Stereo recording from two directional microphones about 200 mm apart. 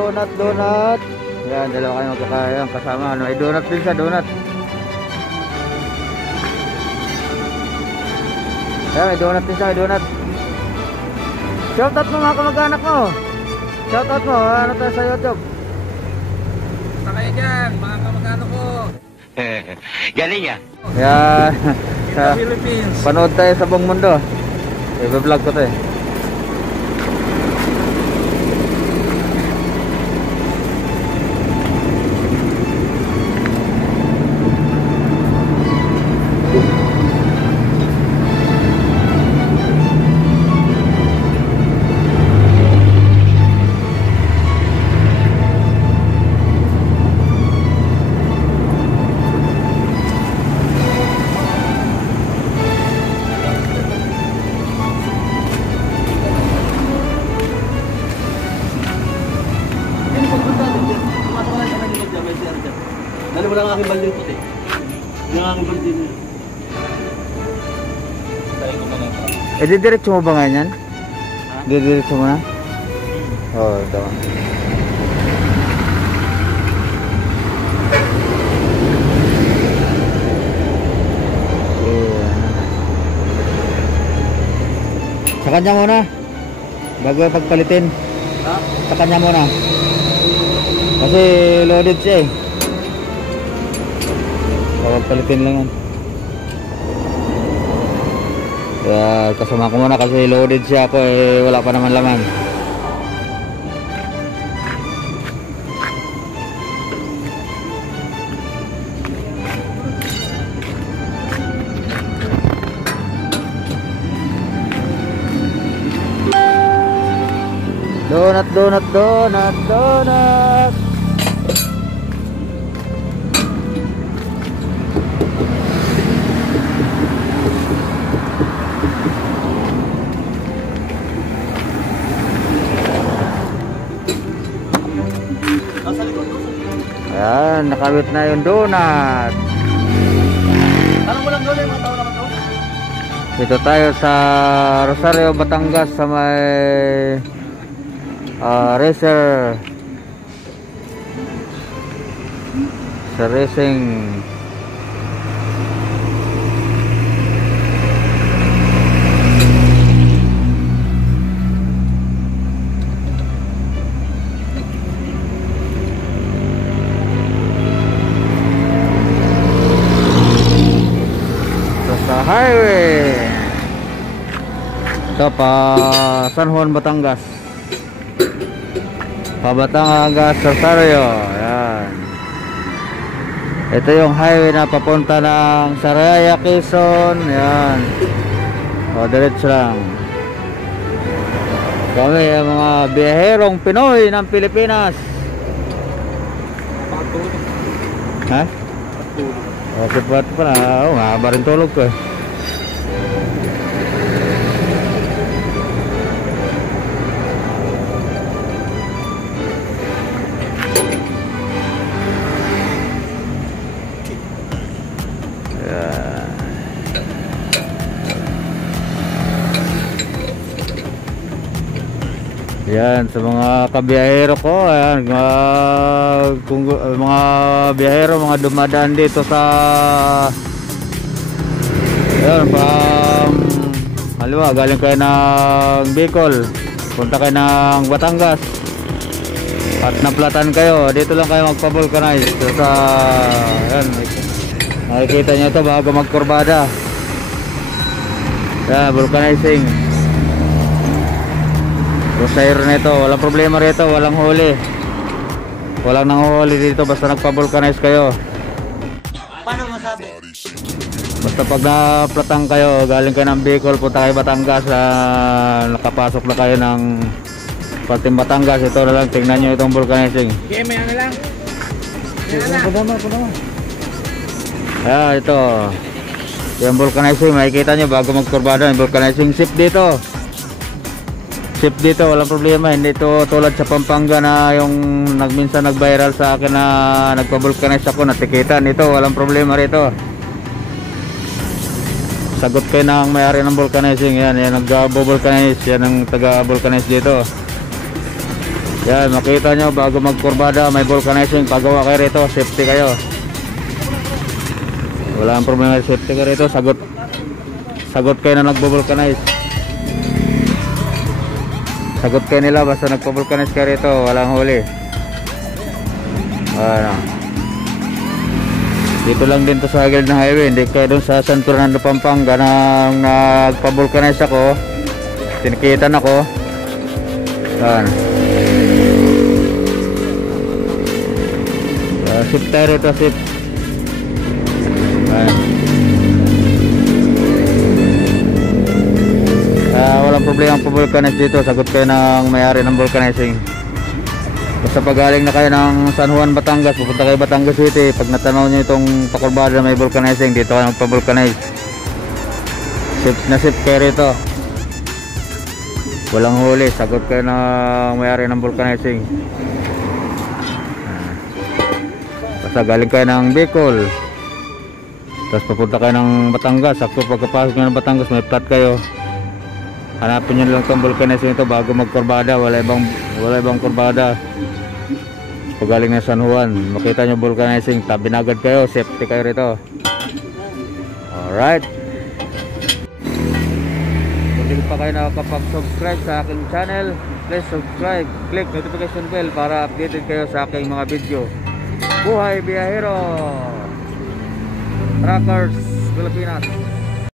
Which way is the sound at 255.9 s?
30° left (ahead or behind).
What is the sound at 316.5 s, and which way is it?
Speech, centre (ahead or behind).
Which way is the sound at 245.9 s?
15° left (ahead or behind).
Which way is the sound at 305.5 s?
30° left (ahead or behind).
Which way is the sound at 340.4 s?
15° left (ahead or behind).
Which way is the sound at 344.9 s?
15° left (ahead or behind).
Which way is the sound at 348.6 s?
Centre (ahead or behind).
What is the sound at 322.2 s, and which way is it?
Speech, 15° left (ahead or behind).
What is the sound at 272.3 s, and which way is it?
Speech, centre (ahead or behind).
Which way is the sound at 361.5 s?
50° left (ahead or behind).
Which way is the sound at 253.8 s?
35° left (ahead or behind).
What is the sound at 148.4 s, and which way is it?
Speech, 5° left (ahead or behind).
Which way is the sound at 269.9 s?
25° left (ahead or behind).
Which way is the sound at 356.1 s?
15° left (ahead or behind).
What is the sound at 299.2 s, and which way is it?
Speech, 20° left (ahead or behind).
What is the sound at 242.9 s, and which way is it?
Speech, 30° left (ahead or behind).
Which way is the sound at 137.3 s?
15° right (ahead or behind).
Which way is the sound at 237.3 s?
30° left (ahead or behind).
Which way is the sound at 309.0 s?
45° left (ahead or behind).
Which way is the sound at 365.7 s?
30° left (ahead or behind).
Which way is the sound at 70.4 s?
15° left (ahead or behind).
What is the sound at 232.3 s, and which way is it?
Speech, 35° left (ahead or behind).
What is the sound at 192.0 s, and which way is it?
Speech, 30° left (ahead or behind).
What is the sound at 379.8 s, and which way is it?
Music, 40° left (ahead or behind).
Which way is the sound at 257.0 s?
20° left (ahead or behind).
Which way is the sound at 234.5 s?
30° left (ahead or behind).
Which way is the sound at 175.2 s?
25° left (ahead or behind).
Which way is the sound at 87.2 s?
45° left (ahead or behind).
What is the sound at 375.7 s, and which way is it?
Speech, 25° left (ahead or behind).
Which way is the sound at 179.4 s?
30° left (ahead or behind).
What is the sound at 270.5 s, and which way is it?
Speech, centre (ahead or behind).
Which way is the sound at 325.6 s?
5° left (ahead or behind).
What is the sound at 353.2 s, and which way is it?
Speech, 15° left (ahead or behind).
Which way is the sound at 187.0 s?
20° left (ahead or behind).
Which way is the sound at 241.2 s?
35° left (ahead or behind).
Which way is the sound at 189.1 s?
30° left (ahead or behind).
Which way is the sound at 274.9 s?
30° left (ahead or behind).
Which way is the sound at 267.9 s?
20° left (ahead or behind).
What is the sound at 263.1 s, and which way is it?
Speech, 20° left (ahead or behind).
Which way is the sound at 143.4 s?
Centre (ahead or behind).